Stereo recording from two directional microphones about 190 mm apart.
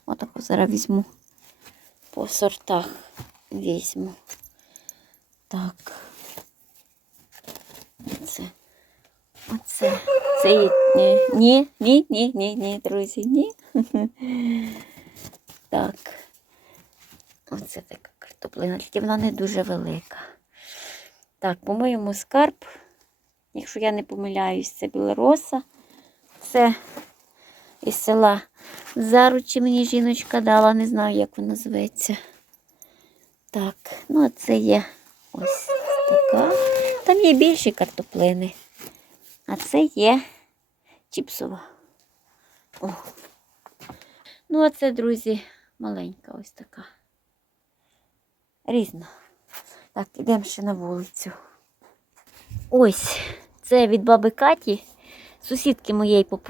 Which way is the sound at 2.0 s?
25° right (ahead or behind).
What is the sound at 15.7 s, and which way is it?
Dog, 25° right (ahead or behind).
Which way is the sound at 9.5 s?
10° right (ahead or behind).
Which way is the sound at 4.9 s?
30° right (ahead or behind).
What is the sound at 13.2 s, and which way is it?
Speech, 35° right (ahead or behind).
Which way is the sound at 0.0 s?
40° right (ahead or behind).